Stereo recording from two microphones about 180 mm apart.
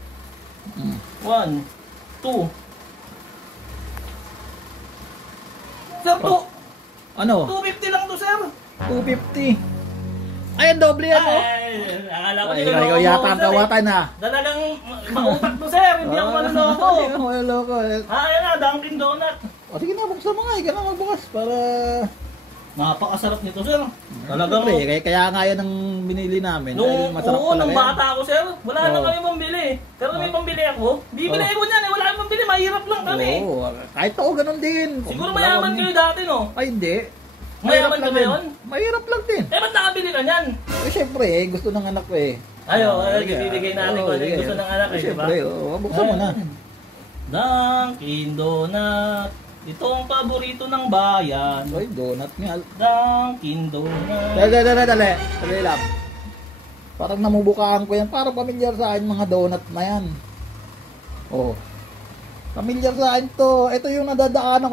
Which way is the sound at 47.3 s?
35° right (ahead or behind).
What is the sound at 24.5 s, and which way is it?
A man's voice, 20° right (ahead or behind).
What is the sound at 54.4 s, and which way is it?
Speech, 20° right (ahead or behind).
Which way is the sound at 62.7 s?
20° right (ahead or behind).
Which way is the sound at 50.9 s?
35° right (ahead or behind).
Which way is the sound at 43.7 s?
10° right (ahead or behind).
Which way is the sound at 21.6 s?
20° right (ahead or behind).